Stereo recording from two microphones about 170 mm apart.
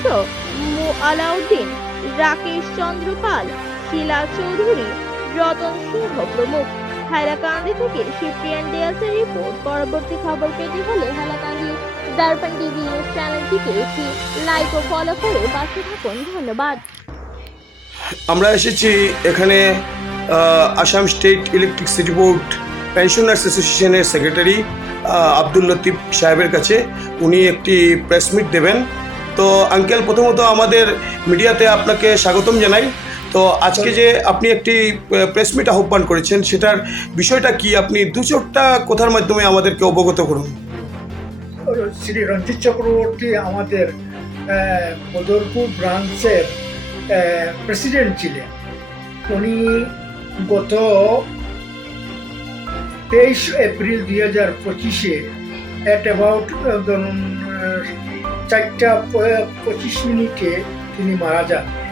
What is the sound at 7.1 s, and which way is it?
Speech, centre (ahead or behind).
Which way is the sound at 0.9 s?
Centre (ahead or behind).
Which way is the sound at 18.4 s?
15° right (ahead or behind).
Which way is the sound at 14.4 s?
Centre (ahead or behind).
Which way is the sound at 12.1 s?
Centre (ahead or behind).